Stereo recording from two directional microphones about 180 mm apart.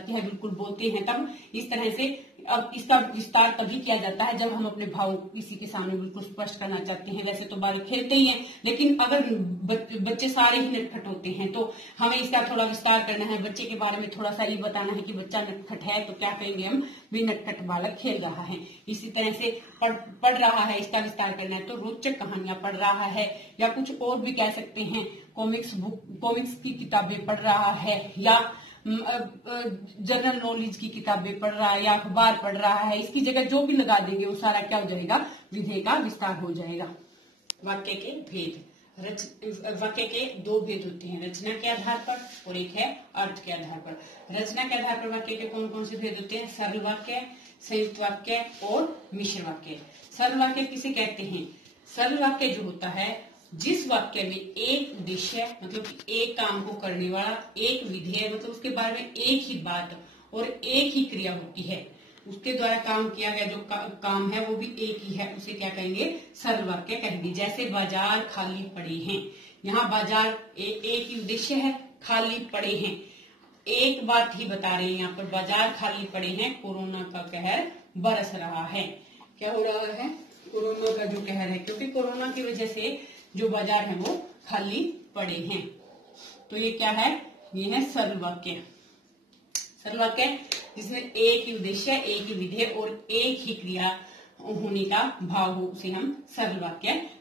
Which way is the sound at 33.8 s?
30° left (ahead or behind).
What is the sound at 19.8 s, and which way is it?
Speech, 35° left (ahead or behind).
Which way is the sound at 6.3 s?
30° left (ahead or behind).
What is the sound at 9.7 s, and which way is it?
A woman's voice, 35° left (ahead or behind).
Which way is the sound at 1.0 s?
35° left (ahead or behind).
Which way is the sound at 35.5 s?
20° left (ahead or behind).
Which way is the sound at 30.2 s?
25° left (ahead or behind).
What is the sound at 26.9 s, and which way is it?
Speech, 25° left (ahead or behind).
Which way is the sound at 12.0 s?
40° left (ahead or behind).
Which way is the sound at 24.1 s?
30° left (ahead or behind).